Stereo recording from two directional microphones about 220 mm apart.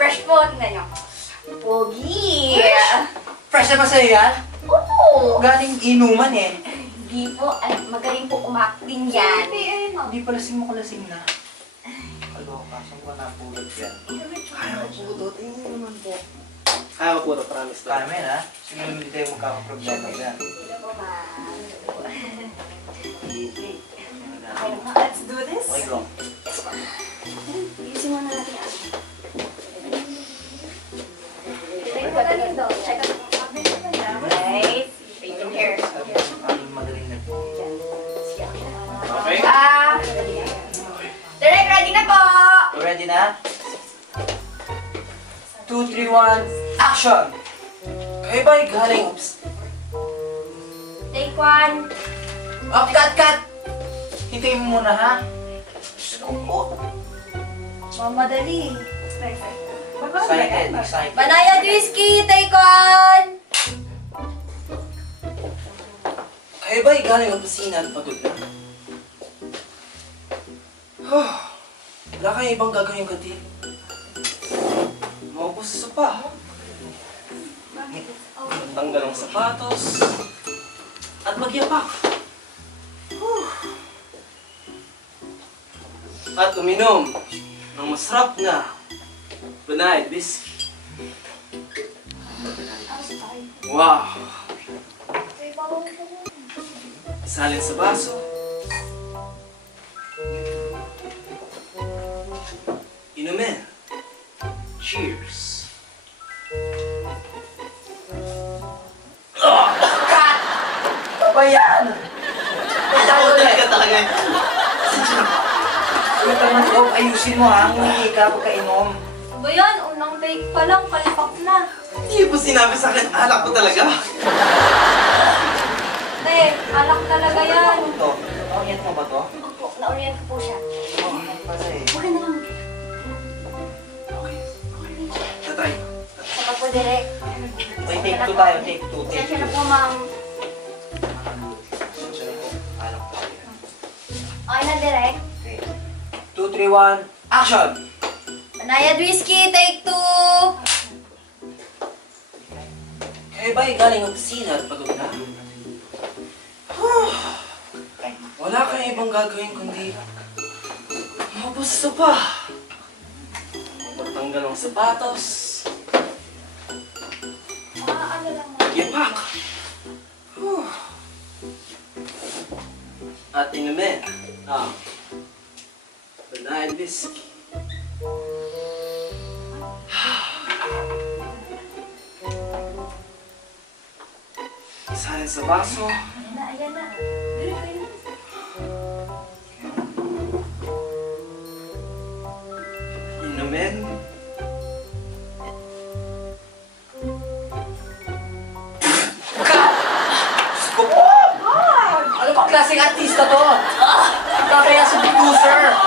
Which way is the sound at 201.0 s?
15° right (ahead or behind).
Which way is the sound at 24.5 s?
10° right (ahead or behind).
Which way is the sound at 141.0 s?
15° right (ahead or behind).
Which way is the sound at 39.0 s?
15° right (ahead or behind).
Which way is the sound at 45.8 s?
10° right (ahead or behind).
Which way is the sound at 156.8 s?
15° right (ahead or behind).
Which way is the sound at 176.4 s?
10° right (ahead or behind).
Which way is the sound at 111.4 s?
10° right (ahead or behind).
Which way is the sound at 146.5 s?
10° right (ahead or behind).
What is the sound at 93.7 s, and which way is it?
Speech, 10° right (ahead or behind).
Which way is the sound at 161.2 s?
5° right (ahead or behind).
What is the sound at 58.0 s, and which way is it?
A woman's voice, 15° right (ahead or behind).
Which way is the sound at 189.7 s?
15° right (ahead or behind).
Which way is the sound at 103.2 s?
10° right (ahead or behind).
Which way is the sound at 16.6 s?
10° right (ahead or behind).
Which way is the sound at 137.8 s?
10° right (ahead or behind).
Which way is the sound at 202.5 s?
10° right (ahead or behind).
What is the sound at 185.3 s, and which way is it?
Speech, 15° right (ahead or behind).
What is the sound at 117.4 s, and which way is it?
A woman's voice, 10° right (ahead or behind).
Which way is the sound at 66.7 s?
10° right (ahead or behind).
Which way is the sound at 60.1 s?
10° right (ahead or behind).